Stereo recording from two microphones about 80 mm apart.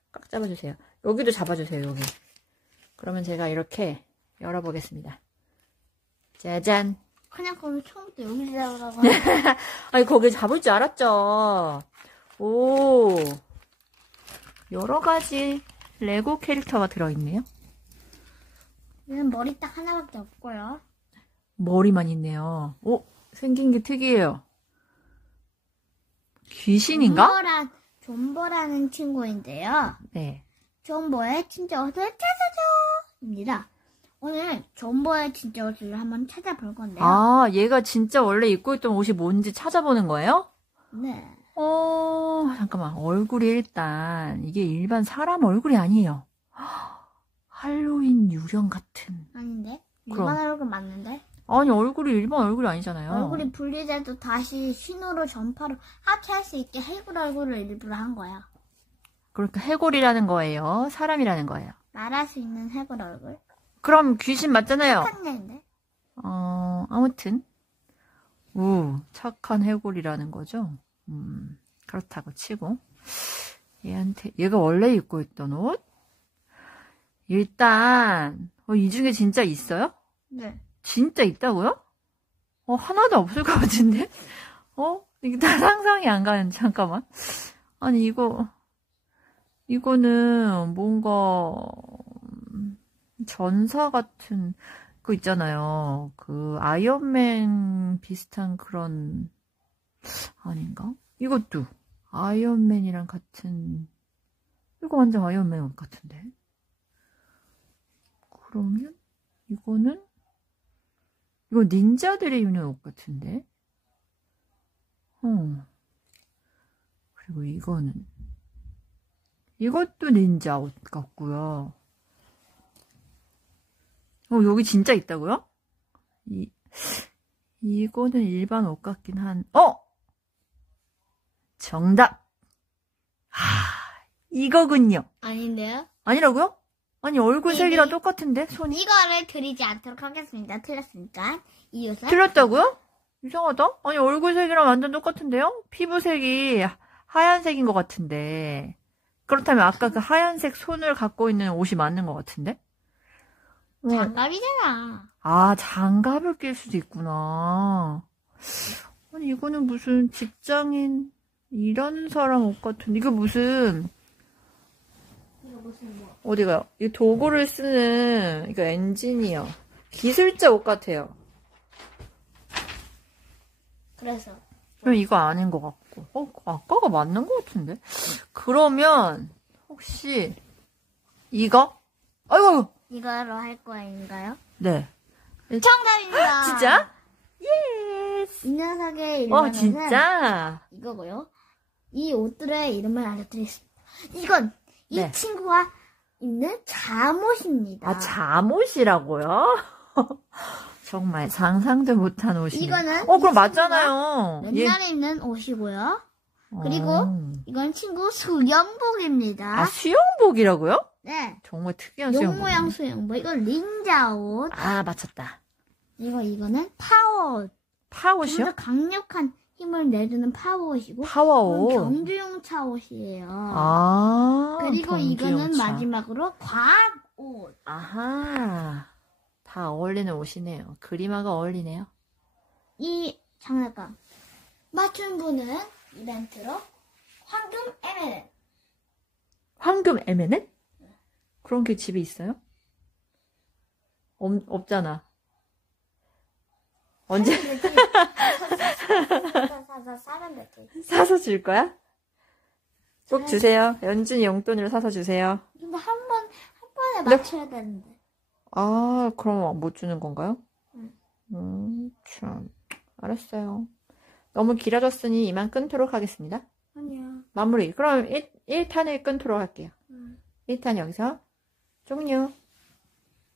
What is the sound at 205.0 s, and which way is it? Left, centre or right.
Speech, left.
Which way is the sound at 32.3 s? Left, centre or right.
Left.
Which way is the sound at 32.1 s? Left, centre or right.
Centre.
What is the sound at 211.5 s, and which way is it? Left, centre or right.
Speech, centre.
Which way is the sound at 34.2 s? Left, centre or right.
Left.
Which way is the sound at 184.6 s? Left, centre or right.
Right.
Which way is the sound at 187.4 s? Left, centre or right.
Right.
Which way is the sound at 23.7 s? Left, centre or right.
Left.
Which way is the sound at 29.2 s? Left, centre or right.
Centre.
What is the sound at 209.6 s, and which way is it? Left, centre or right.
Speech, centre.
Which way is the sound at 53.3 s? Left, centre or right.
Left.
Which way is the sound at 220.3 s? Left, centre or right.
Left.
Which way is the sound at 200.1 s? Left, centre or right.
Right.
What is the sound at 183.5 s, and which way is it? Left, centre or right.
A woman's voice, right.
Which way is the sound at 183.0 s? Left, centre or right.
Right.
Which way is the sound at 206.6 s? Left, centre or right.
Left.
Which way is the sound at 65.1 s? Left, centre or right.
Left.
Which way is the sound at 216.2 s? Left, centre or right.
Left.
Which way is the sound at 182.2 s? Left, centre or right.
Right.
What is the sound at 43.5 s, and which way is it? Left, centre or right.
A woman's voice, centre.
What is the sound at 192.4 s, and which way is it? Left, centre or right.
A child's voice, left.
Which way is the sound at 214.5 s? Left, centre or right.
Centre.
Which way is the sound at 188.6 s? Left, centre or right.
Left.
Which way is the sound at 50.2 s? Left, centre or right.
Left.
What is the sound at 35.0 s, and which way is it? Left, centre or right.
Speech, centre.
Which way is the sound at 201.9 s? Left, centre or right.
Right.